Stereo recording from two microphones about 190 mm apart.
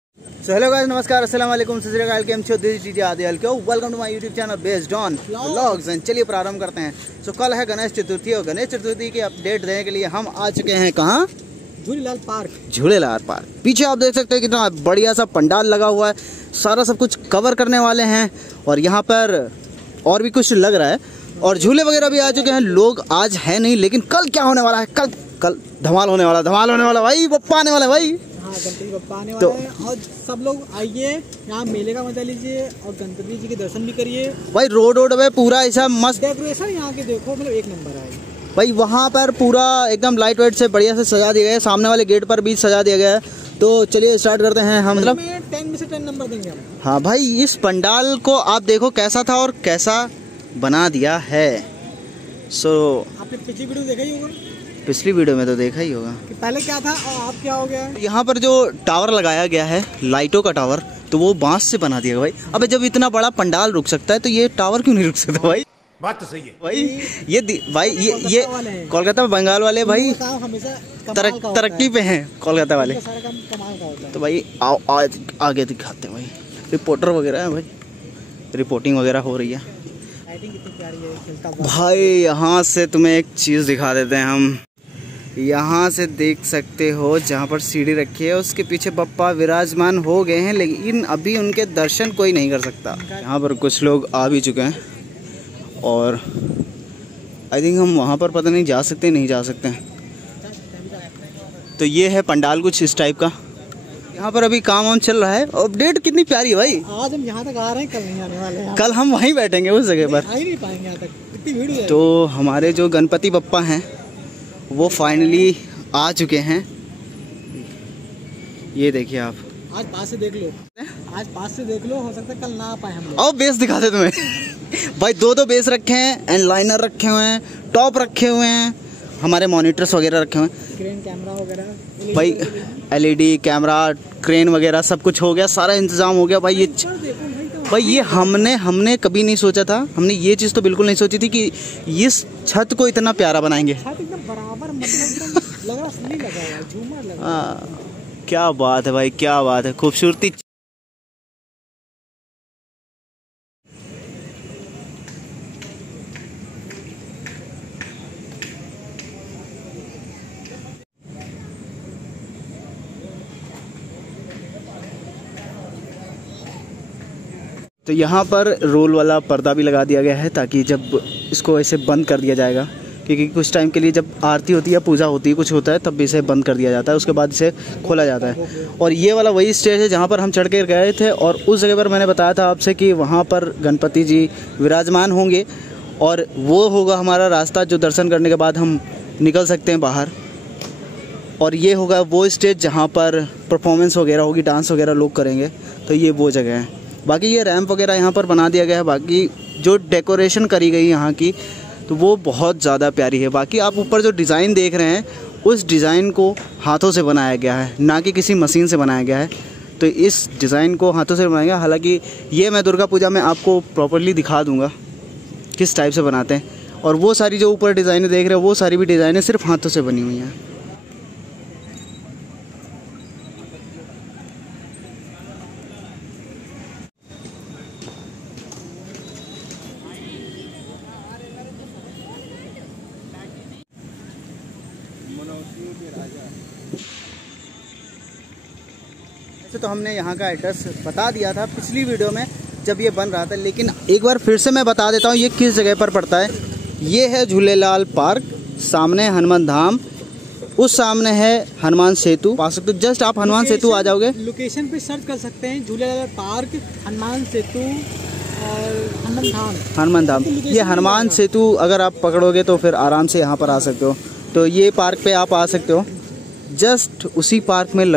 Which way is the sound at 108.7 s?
5° left (ahead or behind).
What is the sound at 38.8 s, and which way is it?
Speech, 20° left (ahead or behind).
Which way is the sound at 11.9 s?
5° right (ahead or behind).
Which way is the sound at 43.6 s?
30° right (ahead or behind).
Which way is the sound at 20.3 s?
15° right (ahead or behind).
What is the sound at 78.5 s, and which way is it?
A man's voice, 5° right (ahead or behind).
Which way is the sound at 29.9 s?
10° right (ahead or behind).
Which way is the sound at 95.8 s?
10° left (ahead or behind).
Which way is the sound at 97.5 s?
15° left (ahead or behind).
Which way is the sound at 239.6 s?
10° right (ahead or behind).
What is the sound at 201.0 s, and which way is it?
A man's voice, centre (ahead or behind).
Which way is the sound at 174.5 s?
15° right (ahead or behind).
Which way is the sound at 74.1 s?
Centre (ahead or behind).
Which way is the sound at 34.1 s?
Centre (ahead or behind).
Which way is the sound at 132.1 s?
Centre (ahead or behind).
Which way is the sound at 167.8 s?
5° left (ahead or behind).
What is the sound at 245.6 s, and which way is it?
Speech, 5° right (ahead or behind).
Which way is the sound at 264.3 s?
5° left (ahead or behind).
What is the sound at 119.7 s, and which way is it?
Speech, 65° right (ahead or behind).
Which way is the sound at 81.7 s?
15° left (ahead or behind).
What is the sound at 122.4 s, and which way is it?
Speech, 10° right (ahead or behind).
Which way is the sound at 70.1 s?
50° left (ahead or behind).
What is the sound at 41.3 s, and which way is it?
Speech, centre (ahead or behind).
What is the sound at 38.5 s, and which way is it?
A man's voice, 5° left (ahead or behind).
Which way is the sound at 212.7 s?
15° right (ahead or behind).